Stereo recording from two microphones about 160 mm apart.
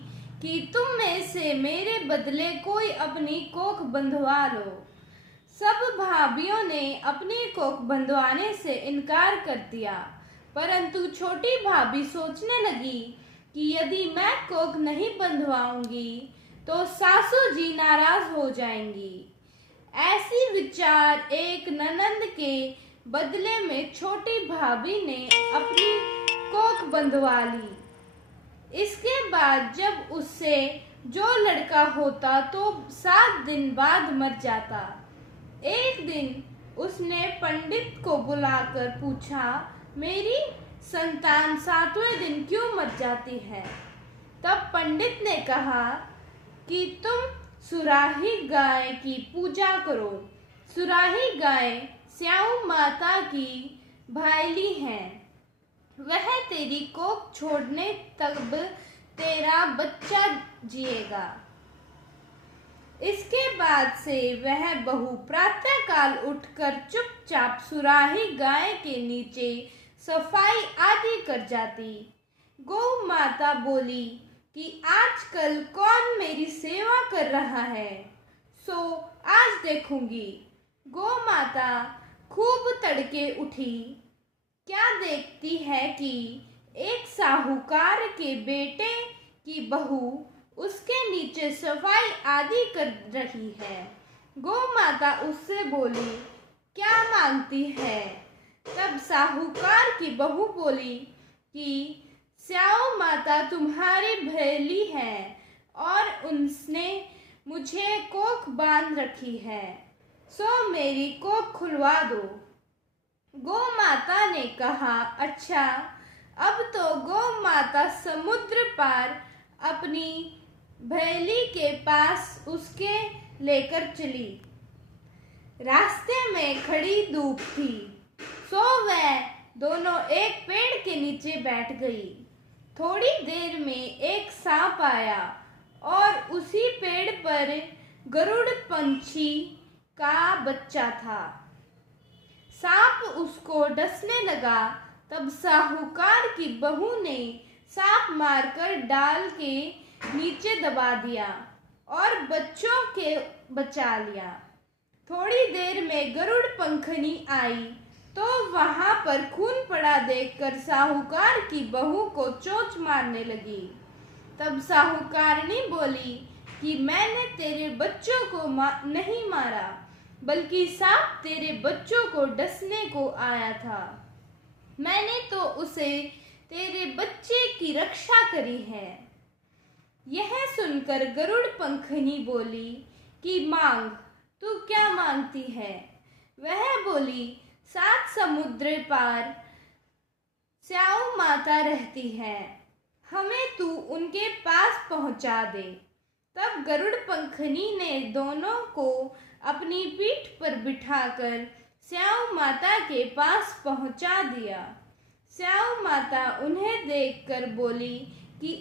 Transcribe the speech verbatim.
कि तुम में से मेरे बदले कोई अपनी कोख बंधवा लो। सब भाभियों ने अपनी कोख बंधवाने से इनकार कर दिया, परंतु छोटी भाभी सोचने लगी कि यदि मैं कोख नहीं बंधवाऊंगी तो सासू जी नाराज हो जाएंगी। ऐसी विचार एक ननंद के बदले में छोटी भाभी ने अपनी कोख बंधवा ली। इसके बाद जब उससे जो लड़का होता तो सात दिन बाद मर जाता। एक दिन उसने पंडित को बुलाकर पूछा, मेरी संतान सातवें दिन क्यों मर जाती है? तब पंडित ने कहा कि तुम सुराही गाय की पूजा करो। सुराही गाय स्याऊ माता की भाईली है, वह तेरी कोख छोड़ने तक तेरा बच्चा जिएगा। इसके बाद से वह बहू प्रातःकाल उठकर चुपचाप सुराही गाय के नीचे सफाई आदि कर जाती। गौ माता बोली कि आजकल कौन मेरी सेवा कर रहा है, सो आज देखूंगी। गौ माता खूब तड़के उठी, क्या देखती है कि एक साहूकार के बेटे की बहू उसके नीचे सफाई आदि कर रही है। गौ माता उससे बोली, क्या मांगती है? तब साहूकार की बहू बोली कि स्याऊ माता तुम्हारी भैली है और उसने मुझे कोख बांध रखी है, सो मेरी कोख खुलवा दो। गौ माता ने कहा, अच्छा। अब तो गौ माता समुद्र पार अपनी भैली के पास उसके लेकर चली। रास्ते में खड़ी धूप थी, सो वह दोनों एक पेड़ के नीचे बैठ गई। थोड़ी देर में एक सांप आया और उसी पेड़ पर गरुड़ पंछी का बच्चा था। सांप उसको डसने लगा। तब साहूकार की बहू ने सांप मारकर डाल के नीचे दबा दिया और बच्चों के बचा लिया। थोड़ी देर में गरुड़ पंखनी आई तो वहां पर खून पड़ा देखकर साहूकार की बहू को चोंच मारने लगी। तब साहूकारनी बोली कि मैंने तेरे बच्चों को मा, नहीं मारा, बल्कि सांप तेरे बच्चों को डसने को आया था। मैंने तो उसे तेरे बच्चे की रक्षा करी है। यह सुनकर गरुड़ पंखनी बोली कि मांग, तू क्या मांगती है? वह बोली, सात समुद्र पार स्याऊ माता रहती है, हमें तू उनके पास पहुंचा दे। तब गरुड़ पंखनी ने दोनों को अपनी पीठ पर बिठाकर स्याऊ माता के पास पहुंचा दिया। स्याऊ माता उन्हें देखकर बोली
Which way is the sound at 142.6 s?
25° right (ahead or behind).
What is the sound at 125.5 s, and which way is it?
A woman's voice, 30° right (ahead or behind).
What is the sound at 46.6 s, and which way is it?
A woman's voice, 25° right (ahead or behind).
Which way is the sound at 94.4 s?
25° right (ahead or behind).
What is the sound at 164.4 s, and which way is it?
A woman's voice, 25° right (ahead or behind).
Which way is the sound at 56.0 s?
25° right (ahead or behind).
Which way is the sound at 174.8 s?
25° right (ahead or behind).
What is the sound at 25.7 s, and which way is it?
Music, 55° left (ahead or behind).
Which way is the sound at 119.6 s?
25° right (ahead or behind).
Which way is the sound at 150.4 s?
25° right (ahead or behind).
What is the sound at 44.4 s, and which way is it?
Singing, 25° right (ahead or behind).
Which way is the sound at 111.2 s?
25° right (ahead or behind).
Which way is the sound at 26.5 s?
25° right (ahead or behind).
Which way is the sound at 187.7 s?
25° right (ahead or behind).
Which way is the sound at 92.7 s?
30° right (ahead or behind).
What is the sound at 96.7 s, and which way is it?
A woman's voice, 25° right (ahead or behind).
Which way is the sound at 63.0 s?
25° right (ahead or behind).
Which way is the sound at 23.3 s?
25° right (ahead or behind).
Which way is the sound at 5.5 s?
25° right (ahead or behind).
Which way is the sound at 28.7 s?
30° right (ahead or behind).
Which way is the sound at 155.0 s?
25° right (ahead or behind).